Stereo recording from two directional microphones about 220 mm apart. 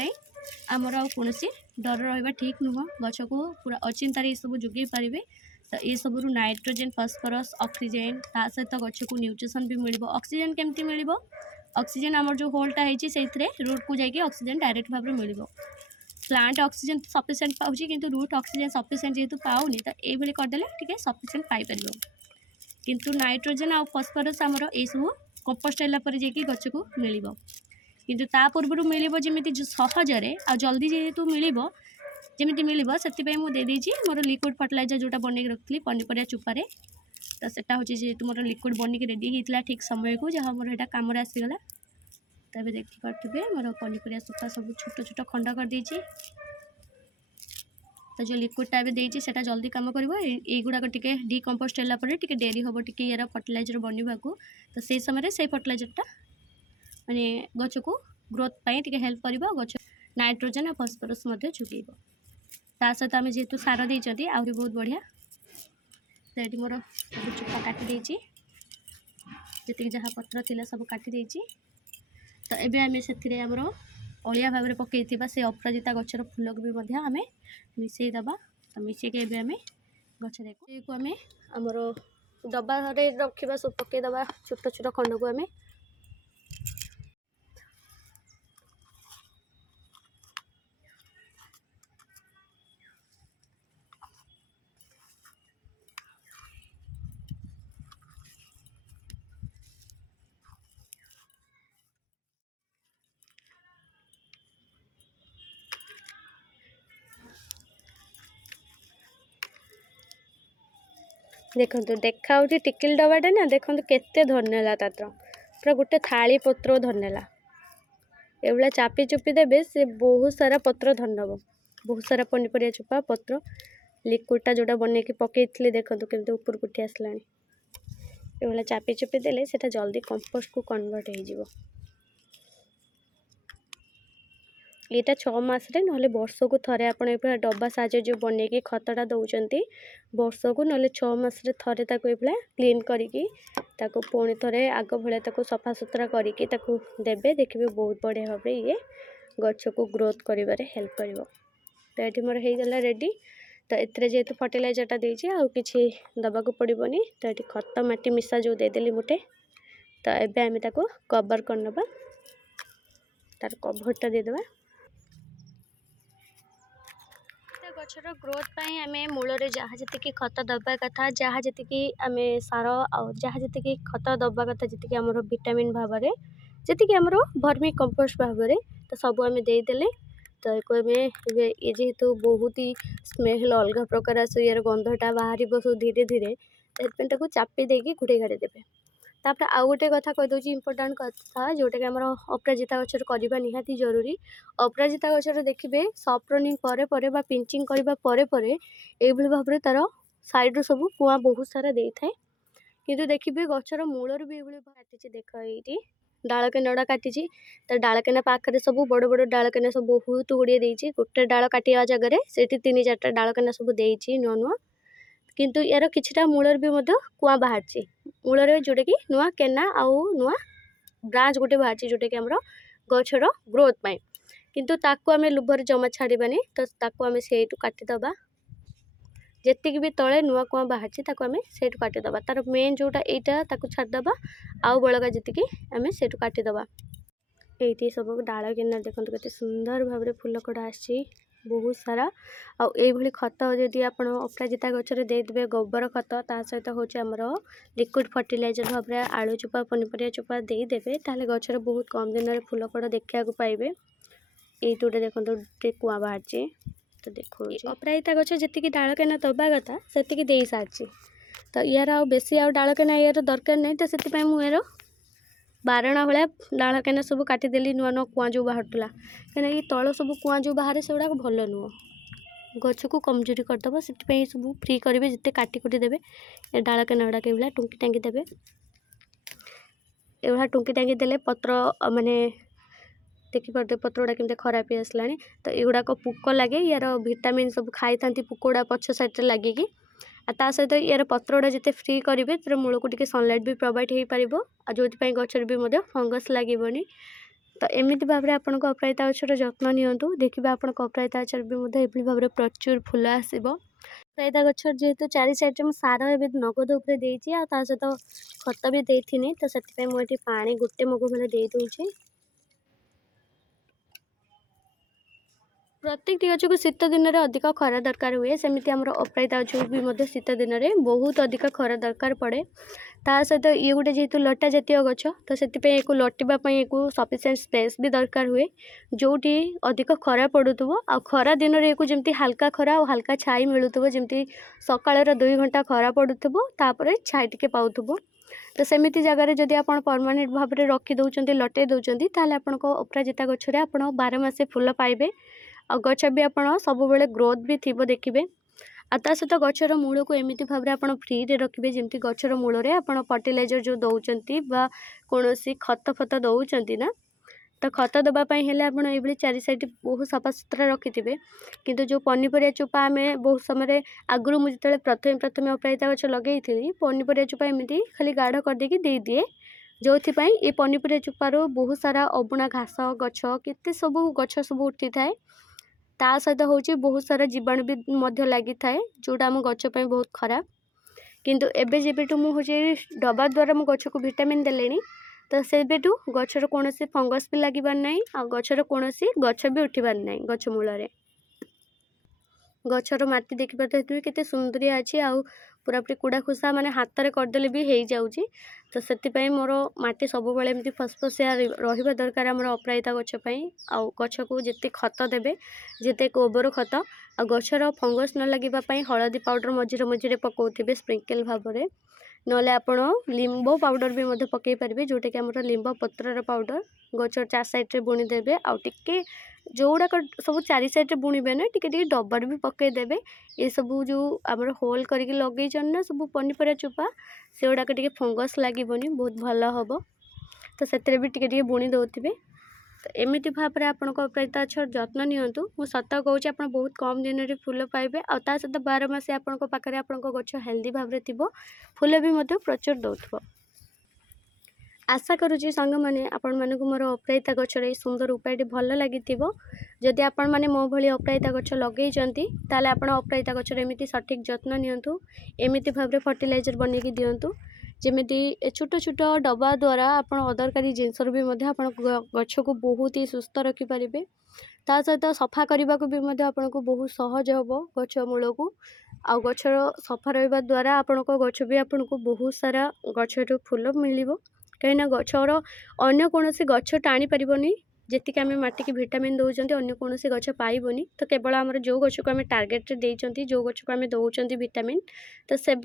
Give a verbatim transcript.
आमर आ कौन डर रहा ठीक नुह गछ को पूरा अचिंतार ये सब जोगे पारे तो ये सब नाइट्रोजेन फॉस्फोरस ऑक्सीजन ता सहित गछ को न्यूट्रिशन भी मिल ऑक्सीजन केमती मिल ऑक्सीजन आमर जो होलटा है रूट को जाकि ऑक्सीजन डायरेक्ट भाव में मिल प्लांट ऑक्सीजन तो सफिशिएंट पाउछि किंतु रूट ऑक्सीजन सफिशिएंट जेहेतु पाउनी तो ये करदे टे सफिशिएंट पाइपर किंतु नाइट्रोजेन आ फॉस्फोरस आमर ये सब कंपोस्ट है जाकि गछ को मिल किंतु ता पूर्व मिल जमी सहजरे आ जल्दी जेहेतु मिल जमी मिल से मुझे मोर लिक्विड फर्टिलाइजर जोटा बन रखी पनीपरिया चुपारे तो सेटा हूँ जेहेतु मोर लिक्विड बनिक रेडी होता ठीक समय को जहाँ मोर यहाँ कम आसीगला तब देखिपे मोर पनीपरिया सुखा सब छोट छोट खंड कर देछि तो जो लिक्विडटा भी सेटा जल्दी कम कर गुड़ाक टे डिकम्पोस्ट है टे डेरी हम टे यार फर्टिलाइजर बनवा को तो से समय से फर्टिलाइजरटा माने गछ को ग्रोथ पाई टे हेल्प कर गछ नाइट्रोजेन और फॉस्फोरस जोगेब ता सहित आम जेहेतु सार देती आहरी बहुत बढ़िया तो ये मोर सब चुपा काटी जी जहाँ पत्र थिला सब काटी तो ये आम से आमर अलिया भाव में पकईवा से अपराजिता गचर फूल को भी आम मिसईदबा तो मिसेक आम गच देखो आम आमर डब्बा रखा सब पकईदबा छोट छोट खंड को आम देखो देखा टिकिल डबाटा ना देखो केते धरनेला तार पूरा गोटे थाली पत्र धरनेला एभला चापी चुपी देबे से बहुत सारा पत्र धरनब बहुत सारा पनीपरिया चुपा पत्र लिक्विडटा जोटा बन के पकई देखो केमती ऊपर उठी आसला एभला चापी चुपी देले सेटा जल्दी कंपोस्ट को कन्वर्ट हो यहाँ छः मसरे ना वर्ष को थे आप डब्बा साज जो बन के खतटा दौरान वर्ष को ना छः मसरे थे ये क्लीन करके पुणी थे आग भाया सफा सुतरा करके देवे देखिए बहुत बढ़िया भाव ये गछ को ग्रोथ कर हेल्प कर तो ये मोर होगला रेडी तो ये जेहेतु फर्टिलाइजरटा देती आउ कि दबा को पड़ोनी तो ये खत माटी मिसा जो देदेली मुठे तो ये आम कवर करनबा तार कभरटा देदेबा गचर ग्रोथ पाई आम मूल जहाँ जी खत दबा कथा जहाँ जी आम सार जहाँ जी खत दबा कथा जी आम विटामिन भाव में जी आम वर्मी कंपोस्ट भाव में तो सब आम देदेले तो ये जेहेतु बहुत ही स्मेल अलग प्रकार आस यार गंधटा बाहर सब धीरे धीरे तो चापी देकी घोड़े घाड़ी देवे तापर आउ गोटे कथा कहीदे इम्पोर्टाट कथा जोटा कि आम अपराजिता गचर करवा निहाती जरूरी अपराजिता गचर देखिए सफ्ट रनिंग परे परे बा पिंचिंग करबा परे परे एभली भाव में तार साइड्रु सब कुआ बहुत सारा दे थाए किंतु देखिए गचर मूलर भी ये काटी देख ये डाल केनाड़ा काटी तो डाल केना पाखे सब बड़ बड़ डाल केना सब बहुत गुड़िए देती गोटे डाल काटा जगह से तीन चार्टा डाल केना सब देती नुआ नुआ किंतु यार किछटा मूलर भी कुआ बाहर मूलर जोटा कि नुआ केना आउ नुआ ब्रांच गोटे बाहर जोटा कि आमर गचर ग्रोथ पाए किंतु ताकू आम लुभर जमा छाड़बानी तो ताकू आम से काटिदबा जी भी तले नुआ कुआ बाहर ताकू आम से काटिदबा तार मेन जोटा यहाँ ताकू छाड़दबा आउ बलगा जी आम से काटिदबा ये सब डाल केना देखो केते सुंदर भाव में फूल कड़ा आसी बहुत सारा आई खत जदि आप अपराजिता गचर देदेवे गोबर खत ता सहित हूँ आमर लिक्विड फर्टिलाइजर भाव में आलू चोपा पनीपरिया चोपा देदेवे ताहले गचर बहुत कम दिन में फूल कड़ देखा पाइबे ଏଇଠୁଟେ ଦେଖନ୍ତୁ ଟିକେ କୁଆ ବାହାରିଛି ତ देखो अपराजिता गछ जी डाल केना दबा कथा से दे सारी तो यार आ बेसी आ डाल केना यार दरकार नहीं तो से मुझे बारणा भाया डाल केना सब काटिदेली नुआ नुआ कुआ जो बाहर कहीं ये तल सब कुआ जो बाहर से गुड़ा भल नुह गच को कमजोरी करदे से सब फ्री करेंगे जिते काटी कुटी देवे डाल केना गुड़ा के टुंकी टांगी देवे एभा टुंकी टांगी देले पत्र माने देखी पारे पत्र गुड़ा केमती खराब आसला तो युवाक पुक लगे यार विटामिन सब खाई था पुक गुड़ा पछ साइड लगिकी आ सहित यार पत्र गुड़ा जिते फ्री करेंगे तो मूल को टी सनलाइट भी प्रोवाइड हो पार जो गचर भी फंगस लगे तो एमती भाव में आपको अपराजिता गचर जत्न नियंतु देखिए आपको अपराजिता गचर भी ये भाव में प्रचुर फूल आसो अपराजिता गचर जेहेतु चारि साइड में सार ए नगद उपर देती सहित खत भी देती तो से मुझे पानी गोटे मग भले दे दूचे प्रत्येक गच को शीत दिन में अधिक खरा दरकार हुए सेमती आम अपराजिता गच भी शीत दिन में बहुत अधिक खरा दरकार पड़े ता सहित ये गोटे जेहेतु लटा जातीय गच तो से लटापी सफिशिएंट स्पेस भी दरकार हुए जोटी अधिक खरा पड़ुव आ खरा दिन में जमी हाल्का खरा और हाल्का छाई मिलूव जमी सकाळ दुई घंटा खरा पड़ुव छाई टिके पाउथुव तो सेमिति जगार जदि आप परमानेंट भाव में रखीदे लटे दौरान ताल आपको अपराजिता गचर आप बार मासे फूल पाइबे आ गच भी आप सब बेले ग्रोथ भी थी देखिए आता सहित गचर मूल को एमती भाव में आप फ्री रे रखिए जमी गचर मूल में आप फर्टिलाइजर जो दौरान कौन खत फत दौरान ना तो खत देवाई हेल्ले आप ये चारि साइड बहुत सफा सुतरा रखिथे किंतु जो पनीपरिया चोपा आम बहुत समय आगुरी मुझे प्रथम प्रथम अपराजिता गच लगे पनीपरिया चोपा एमती खाली गाढ़ करदे दे दिए जो ये पनीपरिया चोपार बहुत सारा अबुणा घास गछ केते सब गछ सब उठी थाए ता सहित हूँ बहुत सारा जीवाणु भी लगी थाए जोटा आम गचपाई बहुत खराब किंतु एबे जेबेटू मुझे डबा द्वारा मो गच को विटामिन देले तो सेबेटू गचर कौन फंगस भी लगे ना आ गचर कौन गच भी उठिबार ना गच मूल गचर माटी देखी पारे केते सुंदरिया अच्छी आ पूरा पूरी कुड़ा खुसा माने हाथ में करदे भी हो जाऊँगी तो से मोर माटी सब बेले एमती फसफसिया रहा दरकार आम अपराजिता गचपाई आ गच को जिते खत देवे जिते गोबर खत आ गचर फंगस न लगे हलदी पाउडर मझिरे मझिरे पकाउथिबे स्प्रिंकल भाव में नले आपण लिंबो पाउडर भी पकई पारे जोटा कि आम लिंब पत्र पाउडर गचर चार साइड बुणी देवे आउ टिके जो गुड़ाक सब चारि साइड बुणवे ना टिके टिके डब्बार भी पकईदेवे ये सब जो आम होल करके लगे ना सब पनीपरिया चोपा से गुड़ाक टिके फंगस लगे बहुत भल हम तो से भी टिके टिके बुणी दौथे तो एमती भाव में आपको अपराजिता गचर जत्न नियंतु मु सत कहूँ आप बहुत कम दिन में फूल पाइबे आ सहित बार मासे आपको पाखे आपको गच हेल्दी भाव में थी फूल भी प्रचुर दौथुव आशा करुँची सांग मैंने आपण मानक मोर अपराजिता गचर ये सुंदर उपाय भल लगी जदि आपण मैंने मो भली अपराजिता गच लगे ताले आपण अपराजिता गचर एमती सठिक जत्न नियंतु एमती भाव में फर्टिलाइजर बनैकी दियंतु जमीती छोट छोट डब्बा द्वारा आप अदरकारी जिनस भी गच को बहुत ही सुस्थ रखिपारे ता सहित सफा करने को भी आपको बहुत सहज हम गच मूल को आ गचर सफा रहा द्वारा आपण गच भी आपको बहुत सारा गचर फूल मिल कहीं गचर अन्य कौन गच टाणी पारनी जी आम माटी की विटामिन दौरान अन्य कौन गच पाइबनी तो केवल आम जो गच को आम टार्गेट देते जो गच को आम दौरान विटामिन तो से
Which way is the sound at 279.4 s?
10° left (ahead or behind).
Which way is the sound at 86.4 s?
40° right (ahead or behind).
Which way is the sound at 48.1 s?
35° right (ahead or behind).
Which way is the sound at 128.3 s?
5° left (ahead or behind).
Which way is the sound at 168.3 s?
5° right (ahead or behind).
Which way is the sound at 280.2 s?
10° left (ahead or behind).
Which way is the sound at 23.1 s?
35° right (ahead or behind).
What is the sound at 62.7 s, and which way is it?
Speech, 30° right (ahead or behind).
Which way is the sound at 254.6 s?
10° left (ahead or behind).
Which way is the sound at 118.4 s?
5° left (ahead or behind).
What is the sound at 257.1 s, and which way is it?
A woman's voice, 25° left (ahead or behind).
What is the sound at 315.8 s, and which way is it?
Speech, 25° left (ahead or behind).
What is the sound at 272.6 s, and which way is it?
Speech, 35° left (ahead or behind).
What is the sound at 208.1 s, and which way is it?
A woman's voice, 10° left (ahead or behind).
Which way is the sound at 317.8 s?
Centre (ahead or behind).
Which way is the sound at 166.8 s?
10° right (ahead or behind).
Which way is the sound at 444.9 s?
15° left (ahead or behind).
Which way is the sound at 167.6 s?
5° left (ahead or behind).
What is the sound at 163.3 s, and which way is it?
A woman's voice, 5° left (ahead or behind).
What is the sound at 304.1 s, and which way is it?
Speech, 20° left (ahead or behind).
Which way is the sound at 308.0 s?
Centre (ahead or behind).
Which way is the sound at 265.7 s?
Centre (ahead or behind).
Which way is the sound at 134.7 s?
5° left (ahead or behind).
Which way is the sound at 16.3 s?
35° right (ahead or behind).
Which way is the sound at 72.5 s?
45° right (ahead or behind).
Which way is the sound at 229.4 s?
Centre (ahead or behind).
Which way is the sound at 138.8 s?
5° left (ahead or behind).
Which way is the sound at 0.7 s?
30° right (ahead or behind).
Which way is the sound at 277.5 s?
30° left (ahead or behind).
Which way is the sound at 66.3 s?
35° right (ahead or behind).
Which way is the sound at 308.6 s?
15° left (ahead or behind).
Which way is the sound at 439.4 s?
10° left (ahead or behind).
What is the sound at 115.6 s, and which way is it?
Speech, 5° left (ahead or behind).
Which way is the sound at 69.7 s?
40° right (ahead or behind).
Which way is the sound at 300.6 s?
10° left (ahead or behind).